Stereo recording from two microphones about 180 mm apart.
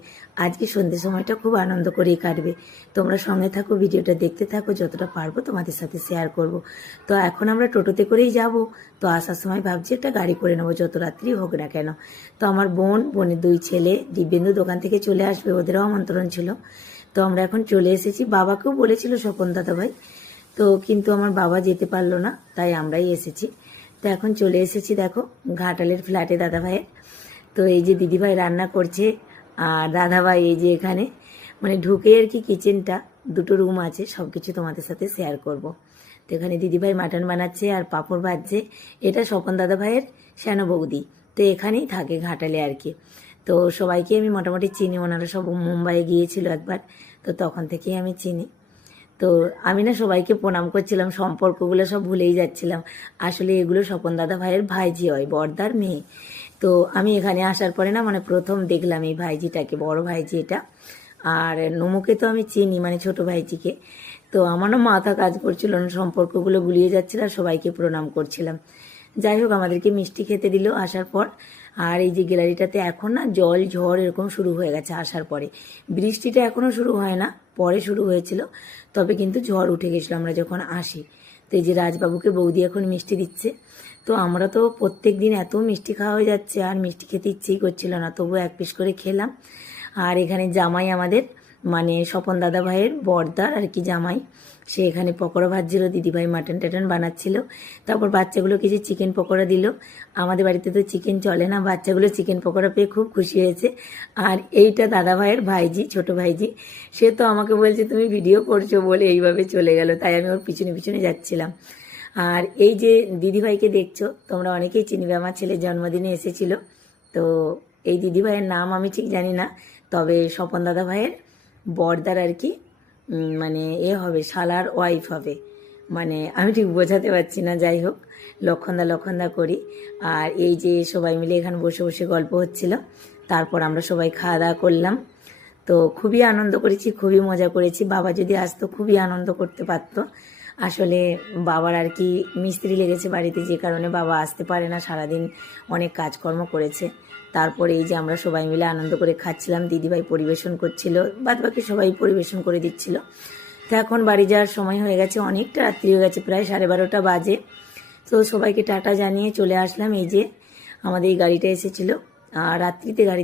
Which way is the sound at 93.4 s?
15° left (ahead or behind).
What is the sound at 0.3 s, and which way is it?
A woman's voice, 15° left (ahead or behind).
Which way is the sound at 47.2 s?
15° left (ahead or behind).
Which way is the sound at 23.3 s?
15° left (ahead or behind).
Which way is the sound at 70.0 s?
10° left (ahead or behind).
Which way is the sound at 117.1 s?
15° left (ahead or behind).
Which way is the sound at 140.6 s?
15° left (ahead or behind).